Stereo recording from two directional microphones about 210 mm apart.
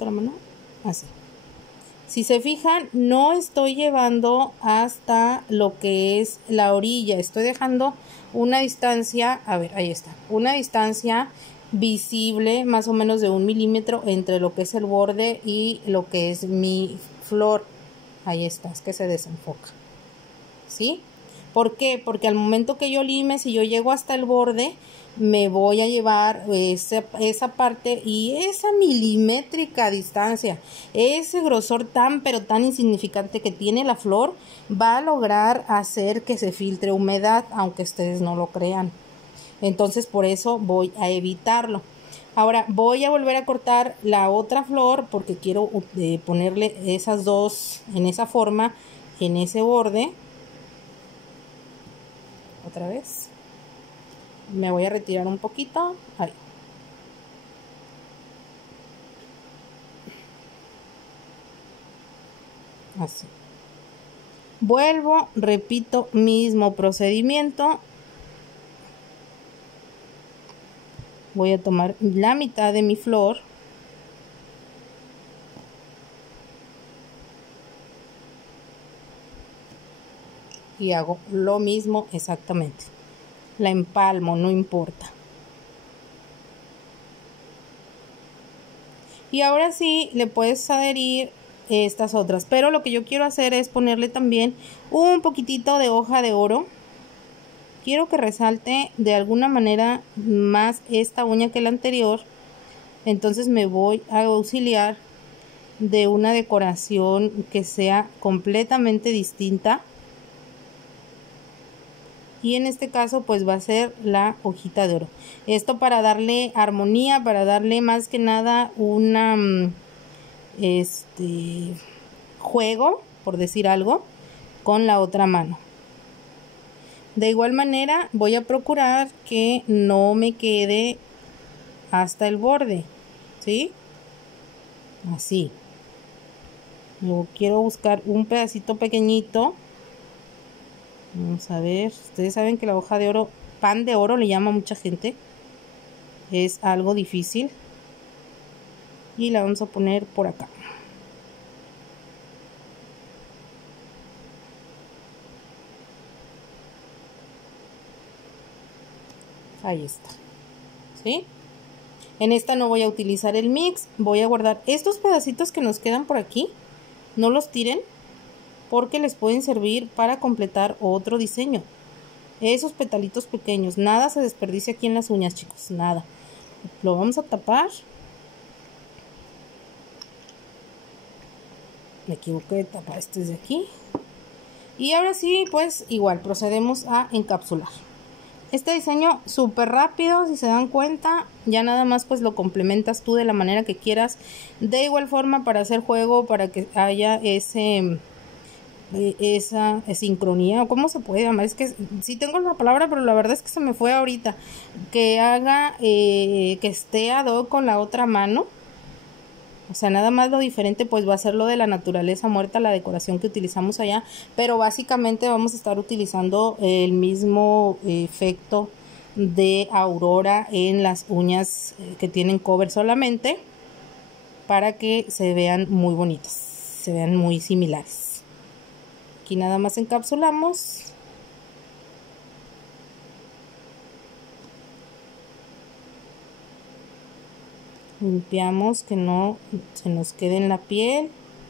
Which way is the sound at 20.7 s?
20° left (ahead or behind).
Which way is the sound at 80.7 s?
20° left (ahead or behind).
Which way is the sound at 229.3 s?
35° left (ahead or behind).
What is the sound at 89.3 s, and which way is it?
A woman's voice, 30° left (ahead or behind).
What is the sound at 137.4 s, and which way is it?
Speech, 40° left (ahead or behind).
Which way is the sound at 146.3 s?
40° left (ahead or behind).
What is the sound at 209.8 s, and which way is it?
A woman's voice, 35° left (ahead or behind).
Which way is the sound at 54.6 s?
25° left (ahead or behind).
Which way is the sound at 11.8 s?
25° left (ahead or behind).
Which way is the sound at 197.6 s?
35° left (ahead or behind).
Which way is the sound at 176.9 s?
45° left (ahead or behind).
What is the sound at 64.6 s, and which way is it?
Speech, 40° left (ahead or behind).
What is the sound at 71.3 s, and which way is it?
Speech, 40° left (ahead or behind).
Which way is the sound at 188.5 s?
45° left (ahead or behind).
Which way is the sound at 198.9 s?
40° left (ahead or behind).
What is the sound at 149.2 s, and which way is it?
Speech, 35° left (ahead or behind).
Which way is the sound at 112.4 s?
35° left (ahead or behind).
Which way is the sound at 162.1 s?
30° left (ahead or behind).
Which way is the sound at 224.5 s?
30° left (ahead or behind).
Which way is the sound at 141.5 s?
40° left (ahead or behind).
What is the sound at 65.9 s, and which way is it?
Speech, 45° left (ahead or behind).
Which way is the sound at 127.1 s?
30° left (ahead or behind).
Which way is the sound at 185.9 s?
25° left (ahead or behind).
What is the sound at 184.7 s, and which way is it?
A woman's voice, 35° left (ahead or behind).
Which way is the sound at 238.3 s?
35° left (ahead or behind).